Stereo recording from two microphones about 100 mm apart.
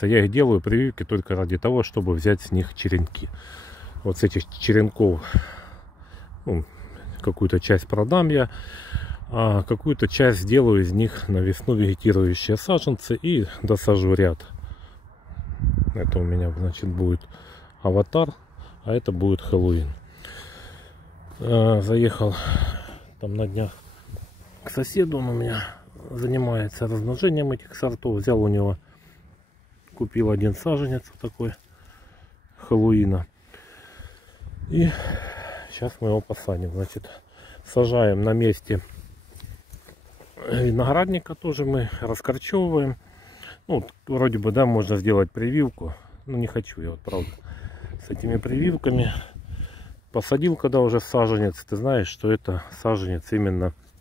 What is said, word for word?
то я их делаю прививки только ради того, чтобы взять с них черенки. Вот с этих черенков ну, какую-то часть продам я, а какую-то часть сделаю из них на весну вегетирующие саженцы и досажу ряд. Это у меня, значит, будет аватар, а это будет Хэллоуин. Заехал там на днях к соседу, он у меня занимается размножением этих сортов. Взял у него, купил один саженец такой Хэллоуина. И сейчас мы его посадим. Значит, сажаем на месте виноградника, тоже мы раскорчевываем. Ну, вроде бы, да, можно сделать прививку. Но не хочу я, вот правда, с этими прививками. Посадил, когда уже саженец, ты знаешь, что это саженец именно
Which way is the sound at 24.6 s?
40° left (ahead or behind).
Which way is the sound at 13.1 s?
50° left (ahead or behind).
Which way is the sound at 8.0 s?
35° left (ahead or behind).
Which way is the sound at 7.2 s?
50° left (ahead or behind).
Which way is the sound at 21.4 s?
40° left (ahead or behind).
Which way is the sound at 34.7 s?
55° left (ahead or behind).